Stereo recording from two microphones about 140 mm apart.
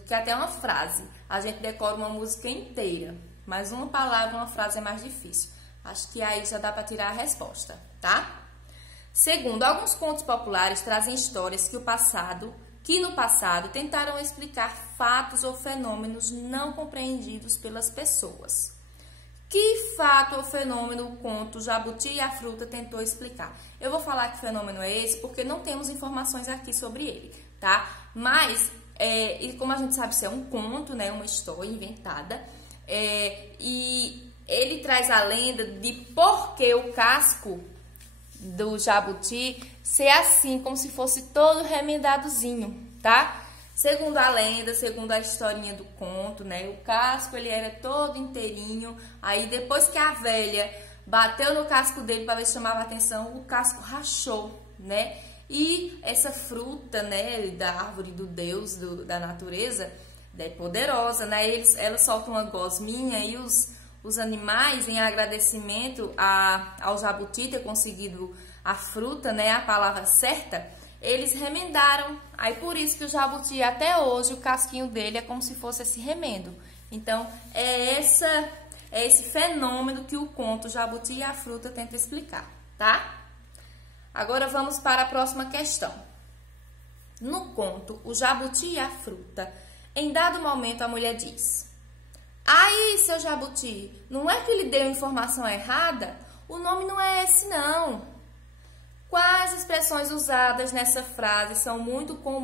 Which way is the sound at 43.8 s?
20° left (ahead or behind).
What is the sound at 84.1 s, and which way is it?
A woman's voice, 20° left (ahead or behind).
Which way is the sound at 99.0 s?
20° left (ahead or behind).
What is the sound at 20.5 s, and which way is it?
A woman's voice, 25° left (ahead or behind).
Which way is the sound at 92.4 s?
20° left (ahead or behind).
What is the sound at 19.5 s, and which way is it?
A woman's voice, 20° left (ahead or behind).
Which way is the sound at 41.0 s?
Centre (ahead or behind).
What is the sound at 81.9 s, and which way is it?
A woman's voice, 20° left (ahead or behind).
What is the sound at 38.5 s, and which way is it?
A woman's voice, centre (ahead or behind).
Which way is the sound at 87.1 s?
20° left (ahead or behind).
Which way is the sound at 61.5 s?
20° left (ahead or behind).